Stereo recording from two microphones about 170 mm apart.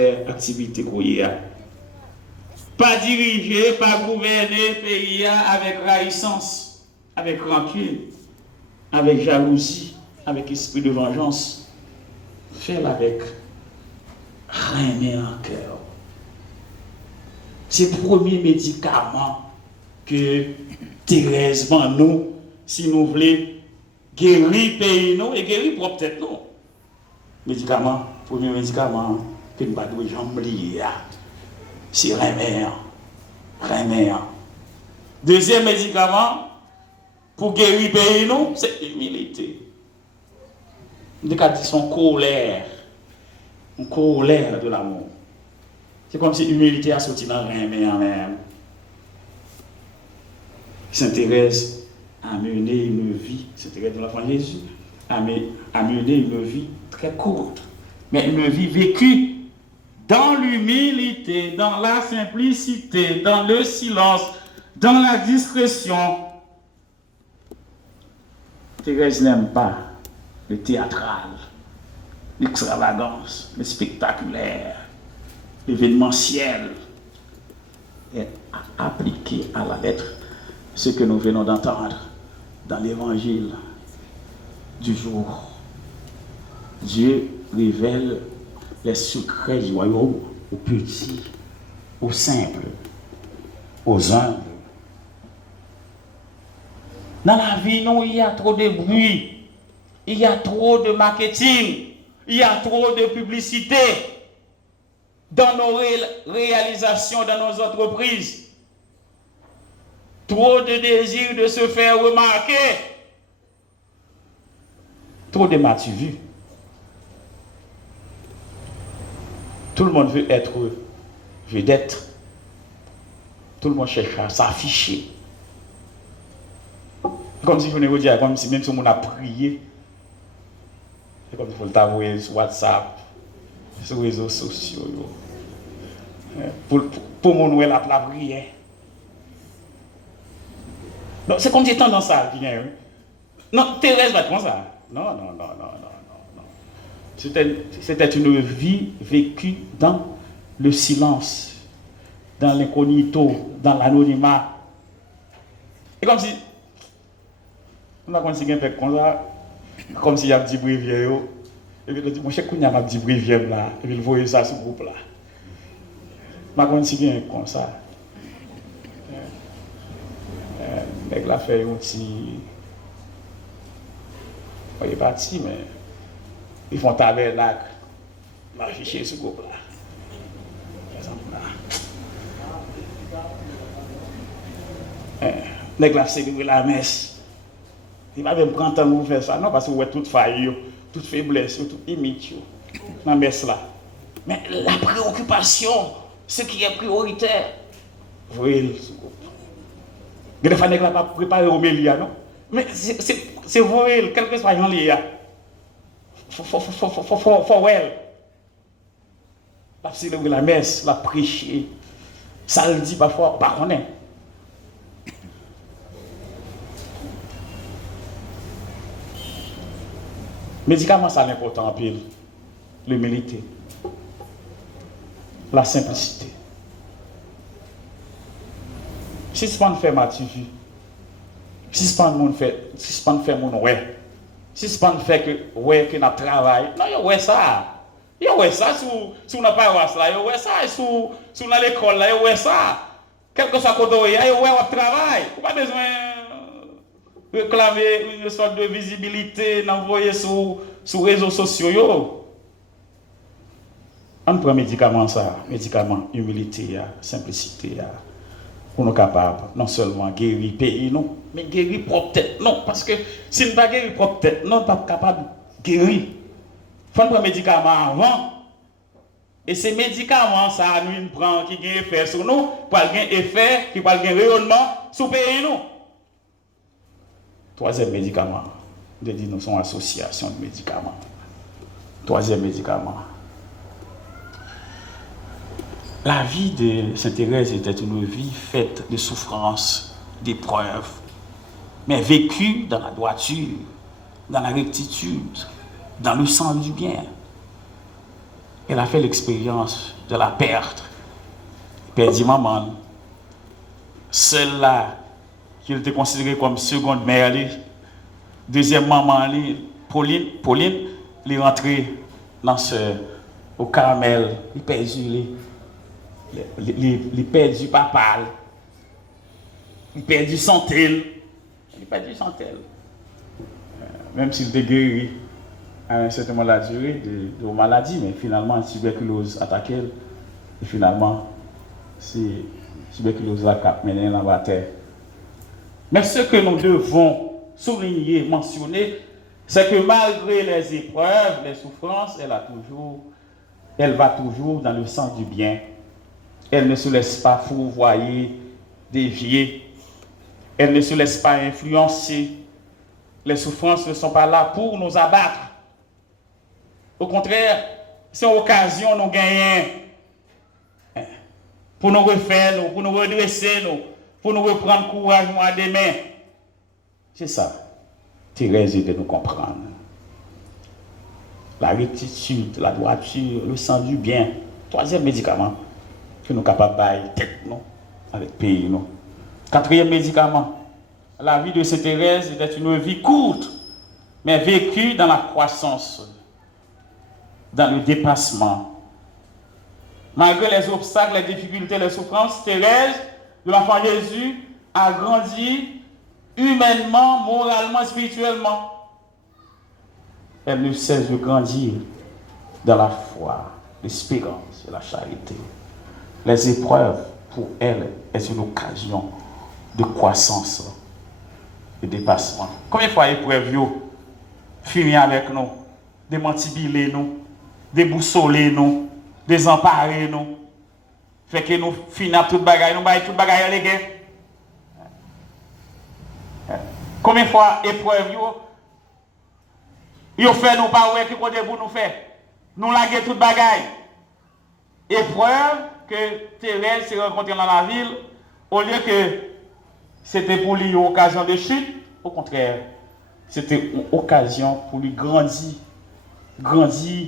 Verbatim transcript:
activité qu'on y a. Pas diriger, pas gouverner pays avec raïssance, avec rancune, avec jalousie, avec esprit de vengeance. Faire avec ramener en cœur. C'est le premier médicament que Thérèse vend nous, si nous voulons guérir pays nous et guérir propre tête nous. Médicament, premier médicament que nous ne pouvons jamais oublier, c'est remer. Remer. Deuxième médicament pour guérir pays nous, c'est l'humilité. Nous avons dit son colère, une colère de l'amour. C'est comme si l'humilité a sorti dans remer en même. Sainte Thérèse a mené une vie, Sainte Thérèse de l'Enfant Jésus, a mené une vie très courte, mais une vie vécue dans l'humilité, dans la simplicité, dans le silence, dans la discrétion. Thérèse n'aime pas le théâtral, l'extravagance, le spectaculaire, l'événementiel. Et appliqué à la lettre ce que nous venons d'entendre dans l'évangile du jour. Dieu révèle les secrets du royaume aux petits, aux simples, aux humbles. Dans la vie, non, il y a trop de bruit, il y a trop de marketing, il y a trop de publicité dans nos ré- réalisations, dans nos entreprises. Trop de désir de se faire remarquer. Trop de m'as-tu vu. Tout le monde veut être vedette. Tout le monde cherche à s'afficher. Comme si je venais vous dire, comme si même si on a prié, c'est comme si on t'avouer sur WhatsApp, sur les réseaux sociaux. Pour, pour, pour mon nouvel la prière. Donc c'est comme si tendance ça vient. Non, Thérèse va être comme ça. Non, non, non, non, non, non. C'était, c'était une vie vécue dans le silence, dans l'incognito, dans l'anonymat. Et comme si, on a commencé à faire comme ça, comme s'il y a un petit bréviaire. Et puis on dit, mon cher, il y a un petit bréviaire là. Et puis il voyait ça sur le groupe là. On a commencé à faire comme ça. Avec la fait un petit. Il est parti, mais ils font taper là, marcher ce groupe là. Avec la célébrer la messe. Il va même prendre temps pour faire ça, non, parce que vous avez toute faille, toute faiblesse, toute limite dans la messe là. Mais la préoccupation, ce qui est prioritaire, vous voyez ce groupe. Il ne fallait pas préparer au Mélia, non? Mais c'est, c'est, c'est vrai, quel que soit l'Élia. Il faut, faut, faut, faut, faut, faut, faut, ouais. La célébrer la messe, la prêcher. Ça le dit parfois, bah on est. Médicament, ça l'important en pile. L'humilité. La simplicité. Si ce n'est pas fait ma T V, si ce n'est pas fait mon ouais, Si ce pas fait que ouais que n'a travail, non yo ouais ça. Yo ouais ça sous sous na paroisse là, yo ouais ça sous sous dans l'école là, yo ouais ça. Quelque soit côté yo ouais au travail. Pas besoin réclamer une sorte de visibilité, d'envoyer sur sur réseaux sociaux yo. On prend médicament ça, médicament humilité, simplicité pour nous capables non seulement guérir pays non, mais guérir propre tête non, parce que si nous pas guérir propre tête non, pas capable guérir. Faut prendre médicament avant. Et ces médicaments ça nous prend qui gagne effet sur nous, pour gain effet qui va gain rayonnement sur pays nous. Troisième médicament, je dis nous sommes association de médicaments. Troisième médicament. La vie de Sainte Thérèse était une vie faite de souffrances, d'épreuves, mais vécue dans la droiture, dans la rectitude, dans le sens du bien. Elle a fait l'expérience de la perte. Perdit maman. Celle-là, qui était considérée comme seconde mère, deuxième maman, Pauline, Pauline, elle est rentrée dans ce, au Carmel, elle perdu il perdu papa, il perdu santé, il perdu santé. Même s'il était guéri à un certain moment la durée de, de maladie, mais finalement la tuberculose attaque et finalement c'est tuberculose là qui a mené dans la terre. Mais ce que nous devons souligner, mentionner, c'est que malgré les épreuves, les souffrances, elle a toujours, elle va toujours dans le sens du bien. Elle ne se laisse pas fourvoyer, dévier. Elle ne se laisse pas influencer. Les souffrances ne sont pas là pour nous abattre. Au contraire, c'est une occasion de nous gagner. Pour nous refaire, pour nous redresser, pour nous reprendre courage à des mains. C'est ça. Thérèse de nous comprendre. La rectitude, la droiture, le sens du bien. Troisième médicament. Que nous sommes capables de bailler tête non, avec le pays. Non. Quatrième médicament, la vie de Sainte Thérèse était une vie courte, mais vécue dans la croissance, dans le dépassement. Malgré les obstacles, les difficultés, les souffrances, Thérèse de l'enfant Jésus a grandi humainement, moralement, spirituellement. Elle ne cesse de grandir dans la foi, l'espérance et la charité. Les épreuves, pour elle, est une occasion de croissance et de dépassement. Combien de fois l'épreuve finit avec nous, démentibiler nous, déboussoler nous, désemparer nous, fait que nous finissons toute bagaille, nous baillons toute bagaille les gars. Combien de fois l'épreuve yo fait nous pas ouais qui côté pour nous faire, nous laguer toute bagaille. Épreuve que Thérèse s'est rencontrée dans la ville, au lieu que c'était pour lui une occasion de chute, au contraire, c'était une occasion pour lui grandir, grandir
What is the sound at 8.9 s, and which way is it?
Speech, 55° left (ahead or behind).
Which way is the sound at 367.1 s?
50° left (ahead or behind).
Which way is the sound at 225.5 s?
45° left (ahead or behind).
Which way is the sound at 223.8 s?
45° left (ahead or behind).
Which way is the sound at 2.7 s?
50° left (ahead or behind).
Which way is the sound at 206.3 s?
50° left (ahead or behind).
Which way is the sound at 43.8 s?
45° left (ahead or behind).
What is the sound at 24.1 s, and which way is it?
A man's voice, 40° left (ahead or behind).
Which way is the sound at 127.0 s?
50° left (ahead or behind).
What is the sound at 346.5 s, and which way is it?
A man's voice, 50° left (ahead or behind).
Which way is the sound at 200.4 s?
50° left (ahead or behind).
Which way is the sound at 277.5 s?
55° left (ahead or behind).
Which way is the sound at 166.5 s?
55° left (ahead or behind).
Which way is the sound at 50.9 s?
65° left (ahead or behind).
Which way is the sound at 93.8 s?
55° left (ahead or behind).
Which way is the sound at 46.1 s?
55° left (ahead or behind).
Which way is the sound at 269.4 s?
50° left (ahead or behind).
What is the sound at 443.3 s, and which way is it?
Speech, 50° left (ahead or behind).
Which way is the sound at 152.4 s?
55° left (ahead or behind).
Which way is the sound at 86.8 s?
30° left (ahead or behind).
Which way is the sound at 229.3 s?
50° left (ahead or behind).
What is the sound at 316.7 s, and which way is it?
Speech, 45° left (ahead or behind).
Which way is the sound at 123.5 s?
50° left (ahead or behind).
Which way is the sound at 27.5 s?
25° left (ahead or behind).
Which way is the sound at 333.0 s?
45° left (ahead or behind).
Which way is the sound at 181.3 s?
60° left (ahead or behind).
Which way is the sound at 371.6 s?
50° left (ahead or behind).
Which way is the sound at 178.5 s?
50° left (ahead or behind).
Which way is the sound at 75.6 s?
30° left (ahead or behind).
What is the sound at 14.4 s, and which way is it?
A man's voice, 65° left (ahead or behind).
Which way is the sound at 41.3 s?
30° left (ahead or behind).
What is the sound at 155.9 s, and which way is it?
Speech, 55° left (ahead or behind).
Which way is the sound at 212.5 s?
45° left (ahead or behind).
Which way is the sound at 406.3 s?
15° left (ahead or behind).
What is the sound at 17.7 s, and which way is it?
A man's voice, 65° left (ahead or behind).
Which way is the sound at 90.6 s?
55° left (ahead or behind).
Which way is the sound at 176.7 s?
50° left (ahead or behind).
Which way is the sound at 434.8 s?
5° right (ahead or behind).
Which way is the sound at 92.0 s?
60° left (ahead or behind).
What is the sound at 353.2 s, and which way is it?
Speech, 50° left (ahead or behind).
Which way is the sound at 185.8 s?
55° left (ahead or behind).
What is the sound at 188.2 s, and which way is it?
A man's voice, 45° left (ahead or behind).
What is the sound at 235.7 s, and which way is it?
Speech, 45° left (ahead or behind).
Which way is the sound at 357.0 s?
50° left (ahead or behind).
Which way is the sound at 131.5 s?
50° left (ahead or behind).